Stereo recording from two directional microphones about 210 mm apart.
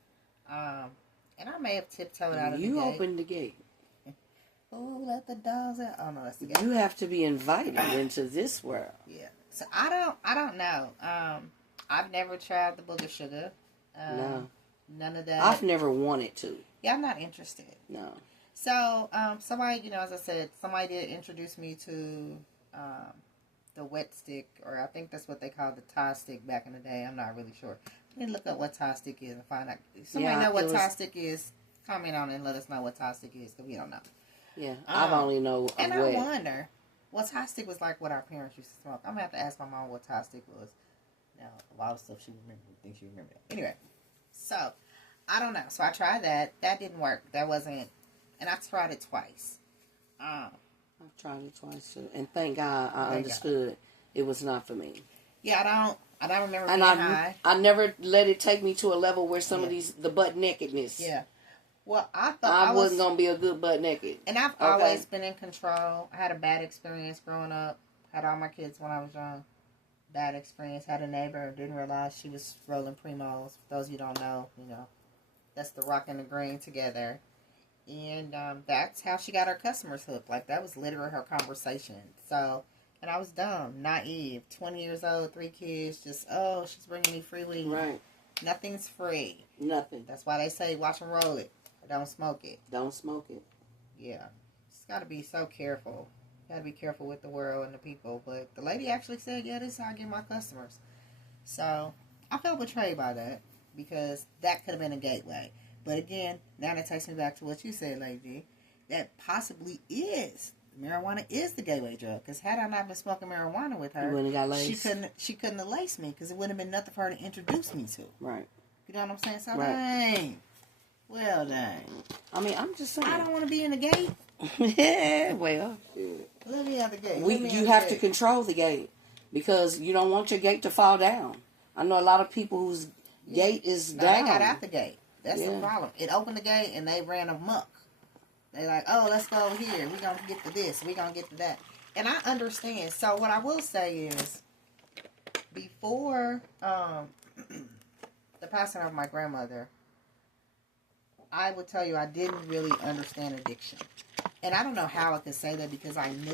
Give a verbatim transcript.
Um, and I may have tiptoed out of the gate. You opened the gate. Oh, let the dogs out. Oh, no, that's the gate. You have to be invited into this world. Yeah. So, I don't, I don't know. Um, I've never tried the booger sugar. Um, no. None of that. I've never wanted to. Yeah, I'm not interested. No. So, um, somebody, you know, as I said, somebody did introduce me to um, the wet stick, or I think that's what they called the Thai stick back in the day. I'm not really sure. Let me look up what Thai stick is and find out. If somebody yeah, know what was... Thai stick is, comment on it and let us know what Thai stick is, because we don't know. Yeah, um, I only know a And wet. I wonder, what Thai stick was like what our parents used to smoke. I'm going to have to ask my mom what Thai stick was. Now, a lot of stuff she remember, think she remembered that. Anyway, so, I don't know. So, I tried that. That didn't work. That wasn't, and I tried it twice. Um, I've tried it twice, too. And thank God I thank understood God. It was not for me. Yeah, I don't, I don't remember being and I, high. I never let it take me to a level where some yeah. of these, the butt nakedness. Yeah. Well, I thought I, I wasn't was, going to be a good butt naked. And I've okay. always been in control. I had a bad experience growing up. Had all my kids when I was young. Bad experience. Had a neighbor. Didn't realize she was rolling Primos. For those of you who don't know, you know, that's the rock and the green together. And um, that's how she got her customers hooked. Like, that was literally her conversation. So, and I was dumb, naive, twenty years old, three kids, just, oh, she's bringing me free weed. Right. Nothing's free. Nothing. That's why they say, watch them roll it. Don't smoke it. Don't smoke it. Yeah. Just got to be so careful. Got to be careful with the world and the people. But the lady actually said, yeah, this is how I get my customers. So, I felt betrayed by that. Because that could have been a gateway. But again, now that takes me back to what you said, Lady G. That possibly is. Marijuana is the gateway drug. Because had I not been smoking marijuana with her, you wouldn't have got laced. She couldn't, she couldn't have laced me. Because it wouldn't have been nothing for her to introduce me to. Right. You know what I'm saying? So, right. dang. Well, dang. I mean, I'm just saying. I don't want to be in the gate. Yeah, well. Let me out the gate. We, you have to control the gate. Because you don't want your gate to fall down. I know a lot of people whose yeah. gate is no, down. They got out the gate. That's yeah. the problem. It opened the gate and they ran amok. They like, oh, let's go over here. We're going to get to this. We're going to get to that. And I understand. So what I will say is, before um, the passing of my grandmother, I would tell you I didn't really understand addiction. And I don't know how I could say that because I knew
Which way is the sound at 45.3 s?
40° left (ahead or behind).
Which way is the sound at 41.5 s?
40° left (ahead or behind).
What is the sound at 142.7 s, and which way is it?
Speech, 50° left (ahead or behind).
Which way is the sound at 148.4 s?
45° left (ahead or behind).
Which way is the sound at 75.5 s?
45° left (ahead or behind).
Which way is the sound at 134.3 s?
40° left (ahead or behind).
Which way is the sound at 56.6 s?
15° right (ahead or behind).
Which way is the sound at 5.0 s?
45° left (ahead or behind).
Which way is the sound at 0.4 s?
50° left (ahead or behind).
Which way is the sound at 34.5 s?
15° right (ahead or behind).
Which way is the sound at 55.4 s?
45° left (ahead or behind).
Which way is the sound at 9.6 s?
40° left (ahead or behind).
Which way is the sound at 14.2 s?
15° right (ahead or behind).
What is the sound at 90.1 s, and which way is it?
Speech, 45° left (ahead or behind).